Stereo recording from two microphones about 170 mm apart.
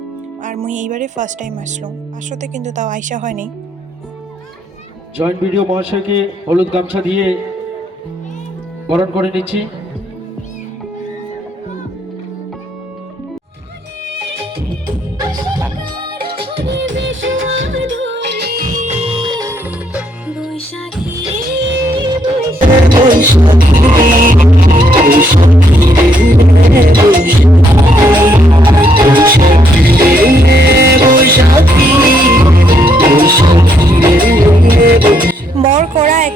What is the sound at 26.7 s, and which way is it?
Music, 60° right (ahead or behind).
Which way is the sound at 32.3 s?
60° right (ahead or behind).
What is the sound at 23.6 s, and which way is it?
Music, 55° right (ahead or behind).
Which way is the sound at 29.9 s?
60° right (ahead or behind).